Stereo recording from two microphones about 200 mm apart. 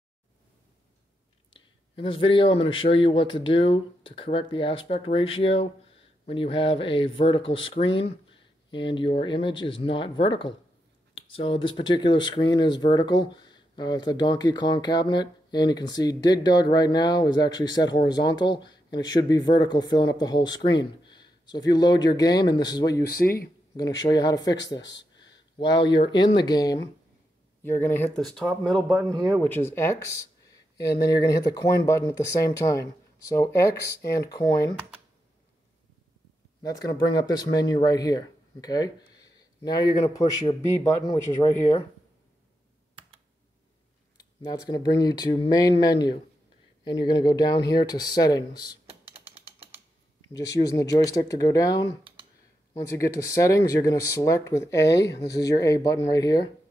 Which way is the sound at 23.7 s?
20° left (ahead or behind).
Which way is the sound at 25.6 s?
20° left (ahead or behind).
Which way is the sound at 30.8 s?
55° left (ahead or behind).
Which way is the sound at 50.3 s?
15° left (ahead or behind).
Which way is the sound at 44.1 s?
20° left (ahead or behind).